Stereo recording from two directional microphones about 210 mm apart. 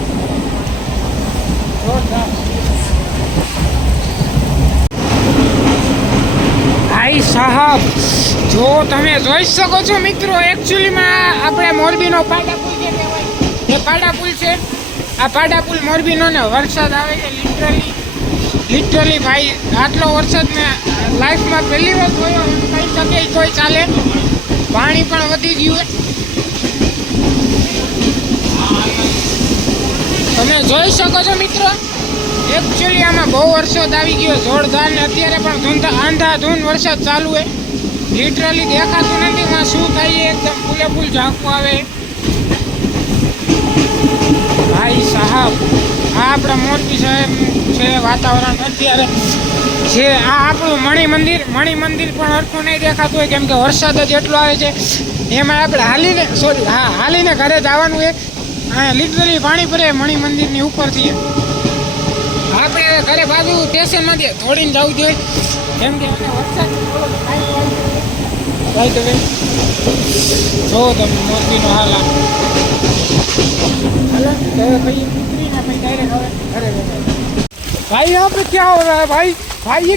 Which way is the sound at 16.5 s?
Centre (ahead or behind).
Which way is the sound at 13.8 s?
20° left (ahead or behind).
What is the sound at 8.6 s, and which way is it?
Speech, centre (ahead or behind).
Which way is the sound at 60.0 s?
15° left (ahead or behind).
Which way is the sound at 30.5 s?
30° left (ahead or behind).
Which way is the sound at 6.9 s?
10° left (ahead or behind).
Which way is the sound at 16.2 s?
15° left (ahead or behind).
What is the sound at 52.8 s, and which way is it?
Speech, centre (ahead or behind).